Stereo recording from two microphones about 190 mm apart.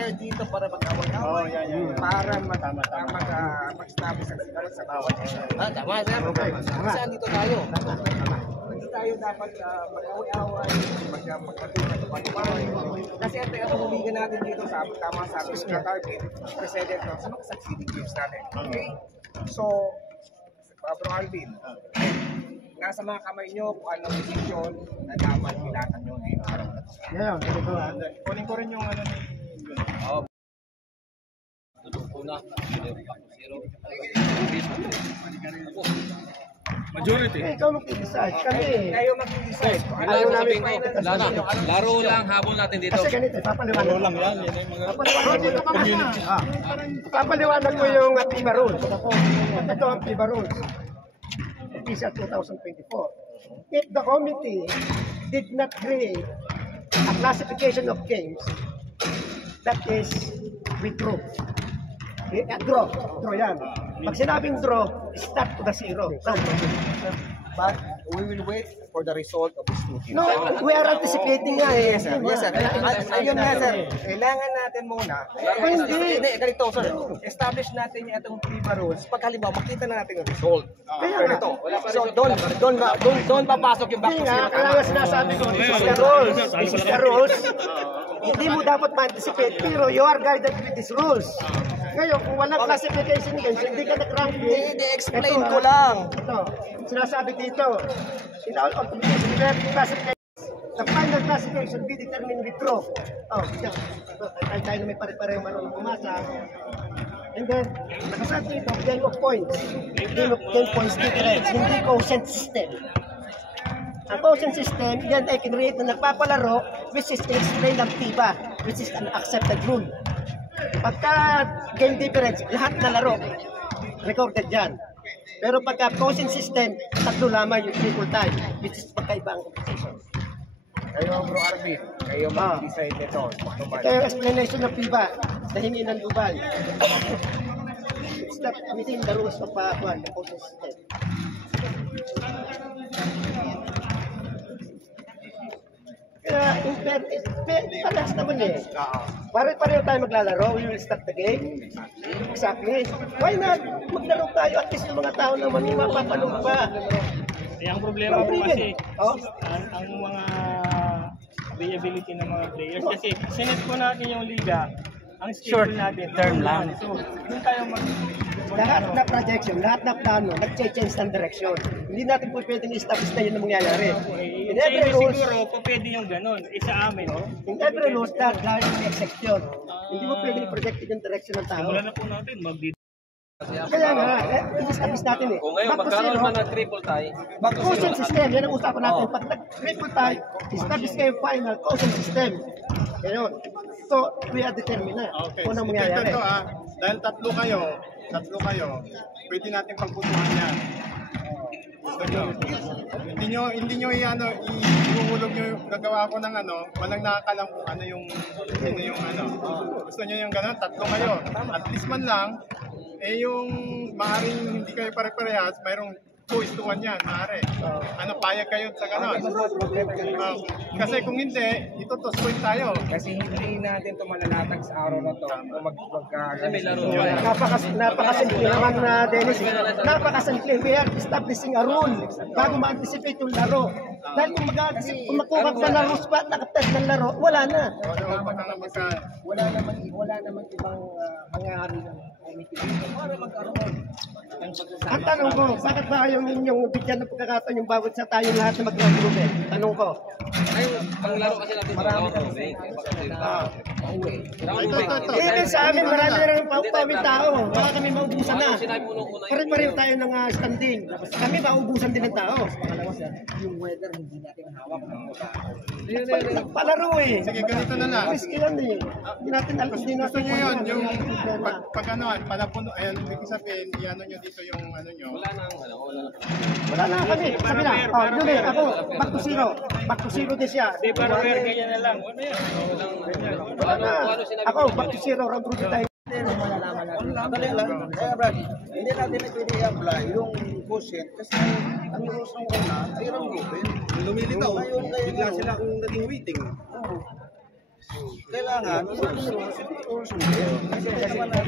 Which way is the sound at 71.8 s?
15° left (ahead or behind).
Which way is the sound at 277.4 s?
65° left (ahead or behind).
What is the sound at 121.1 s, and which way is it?
Speech, 10° right (ahead or behind).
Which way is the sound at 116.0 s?
10° right (ahead or behind).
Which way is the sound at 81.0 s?
15° right (ahead or behind).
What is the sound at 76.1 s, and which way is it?
Speech, 10° left (ahead or behind).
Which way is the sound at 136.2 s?
20° right (ahead or behind).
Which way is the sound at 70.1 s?
20° right (ahead or behind).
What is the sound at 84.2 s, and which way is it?
Speech, 10° right (ahead or behind).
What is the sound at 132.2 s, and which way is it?
Speech, 10° right (ahead or behind).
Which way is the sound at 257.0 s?
25° right (ahead or behind).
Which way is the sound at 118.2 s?
15° right (ahead or behind).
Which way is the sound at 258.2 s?
35° right (ahead or behind).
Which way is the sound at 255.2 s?
15° right (ahead or behind).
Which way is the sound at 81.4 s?
15° left (ahead or behind).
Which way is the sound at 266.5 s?
30° right (ahead or behind).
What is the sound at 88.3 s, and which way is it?
Speech, 15° right (ahead or behind).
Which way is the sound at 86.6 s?
10° right (ahead or behind).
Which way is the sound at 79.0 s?
10° left (ahead or behind).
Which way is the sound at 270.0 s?
10° left (ahead or behind).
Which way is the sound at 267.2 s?
5° left (ahead or behind).